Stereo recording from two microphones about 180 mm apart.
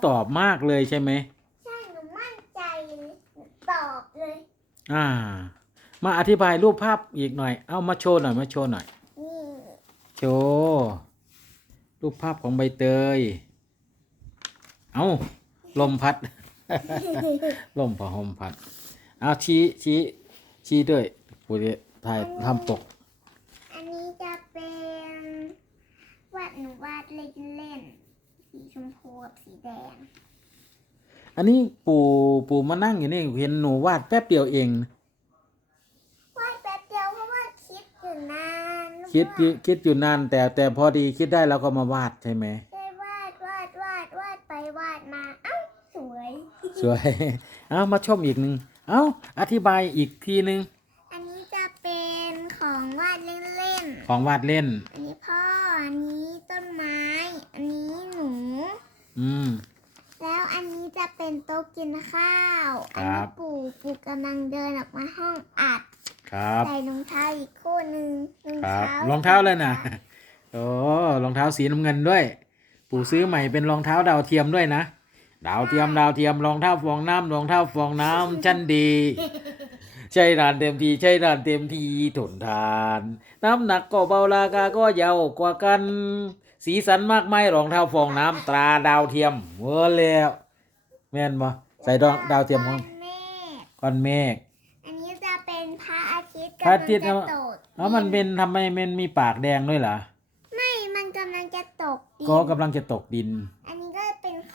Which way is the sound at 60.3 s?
35° right (ahead or behind).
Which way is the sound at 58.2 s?
35° right (ahead or behind).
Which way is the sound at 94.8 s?
45° right (ahead or behind).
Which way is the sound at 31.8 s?
45° left (ahead or behind).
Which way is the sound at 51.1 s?
50° right (ahead or behind).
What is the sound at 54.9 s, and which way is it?
Child singing, 40° right (ahead or behind).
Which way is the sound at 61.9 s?
35° right (ahead or behind).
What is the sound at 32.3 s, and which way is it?
Speech, 25° left (ahead or behind).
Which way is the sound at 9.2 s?
20° left (ahead or behind).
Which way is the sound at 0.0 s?
10° left (ahead or behind).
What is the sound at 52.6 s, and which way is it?
Babbling, 45° right (ahead or behind).